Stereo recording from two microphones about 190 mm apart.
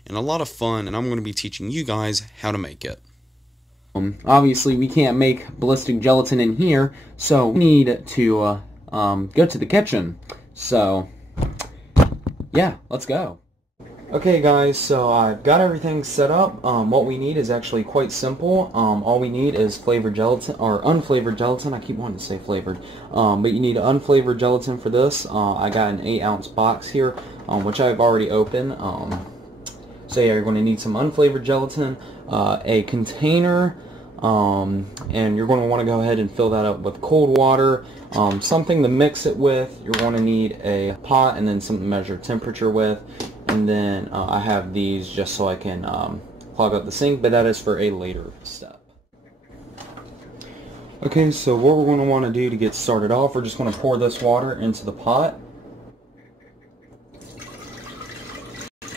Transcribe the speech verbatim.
and a lot of fun, and I'm going to be teaching you guys how to make it. Um, obviously, we can't make ballistic gelatin in here, so we need to uh, um, go to the kitchen. So, yeah, let's go. Okay guys, so I've got everything set up. Um, what we need is actually quite simple. Um, all we need is flavored gelatin, or unflavored gelatin. I keep wanting to say flavored. Um, but you need unflavored gelatin for this. Uh, I got an eight ounce box here, um, which I've already opened. Um, so yeah, you're going to need some unflavored gelatin, uh, a container, um, and you're going to want to go ahead and fill that up with cold water. Um, something to mix it with. You're going to need a pot and then something to measure temperature with. And then uh, I have these just so I can um, clog up the sink, but that is for a later step. Okay, so what we're going to want to do to get started off, we're just going to pour this water into the pot.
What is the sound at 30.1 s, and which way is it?
Speech, 25° right (ahead or behind).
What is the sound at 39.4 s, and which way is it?
Speech, 30° right (ahead or behind).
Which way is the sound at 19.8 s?
30° right (ahead or behind).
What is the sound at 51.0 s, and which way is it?
Speech, 35° right (ahead or behind).